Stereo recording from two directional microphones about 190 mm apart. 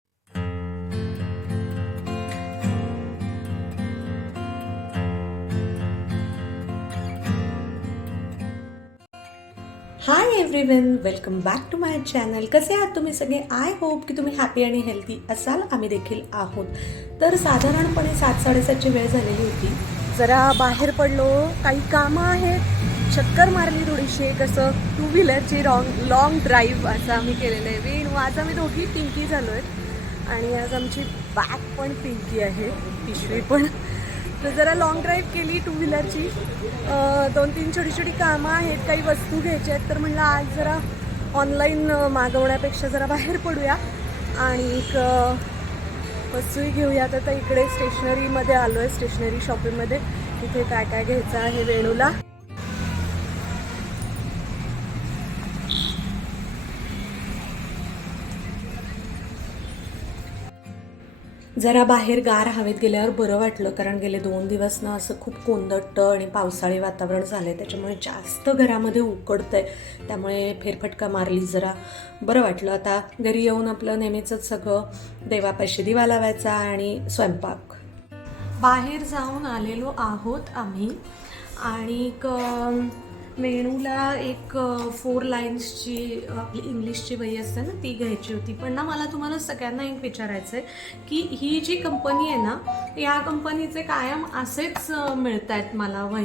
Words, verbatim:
Hi everyone, welcome back to my channel. कसे आहात तुम्ही सगळे? आय होप की तुम्ही हॅपी आणि हेल्थी असाल. आम्ही देखील आहोत. तर साधारणपणे सात साडेसातची वेळ झालेली होती. जरा बाहेर पडलो, काही कामं आहेत, चक्कर मारली थोडीशी. एक असं टू व्हीलरची रॉंग लॉंग ड्राईव्ह असं आम्ही केलेलं आहे. वेण आज आम्ही दोघी पिंकी झालो आहेत आणि आज आमची बॅग पण पिंकी आहे, पिशवी पण. तर जरा लॉंग ड्राईव्ह केली टू व्हीलरची. दोन तीन छोटी छोटी कामं आहेत, काही वस्तू घ्यायच्या आहेत. तर म्हणलं आज जरा ऑनलाईन मागवण्यापेक्षा जरा बाहेर पडूया आणि एक वस्तूही घेऊया. तर आता इकडे स्टेशनरीमध्ये आलो आहे, स्टेशनरी शॉपिंगमध्ये. इथे काय काय घ्यायचं आहे वेणूला. जरा बाहेर गार हवेत गेल्यावर बरं वाटलं, कारण गेले दोन दिवस ना असं खूप कोंदट आणि पावसाळी वातावरण झालं आहे, त्याच्यामुळे जास्त घरामध्ये उकडतं आहे. त्यामुळे फेरफटका मारली, जरा बरं वाटलं. आता घरी येऊन आपलं नेहमीचंच सगळं देवापाशी दिवा लावायचा आणि स्वयंपाक. बाहेर जाऊन आलेलो आहोत आम्ही आणि एक वेणूला एक फोर लाईन्सची आपली इंग्लिशची वही असते ना, ती घ्यायची होती. पण ना मला तुम्हाला सगळ्यांना एक विचारायचं आहे की ही जी कंपनी आहे ना, या कंपनीचे कायम असेच मिळत आहेत मला वही.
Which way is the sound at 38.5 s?
15° right (ahead or behind).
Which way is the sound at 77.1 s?
30° left (ahead or behind).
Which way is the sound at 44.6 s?
Centre (ahead or behind).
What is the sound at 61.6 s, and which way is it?
A woman's voice, 35° left (ahead or behind).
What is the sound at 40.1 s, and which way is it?
Speech, 15° right (ahead or behind).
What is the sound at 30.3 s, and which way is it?
A woman's voice, 20° right (ahead or behind).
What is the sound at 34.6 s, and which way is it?
Speech, 15° right (ahead or behind).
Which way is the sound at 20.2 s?
15° right (ahead or behind).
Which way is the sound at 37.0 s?
15° right (ahead or behind).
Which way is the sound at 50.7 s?
15° right (ahead or behind).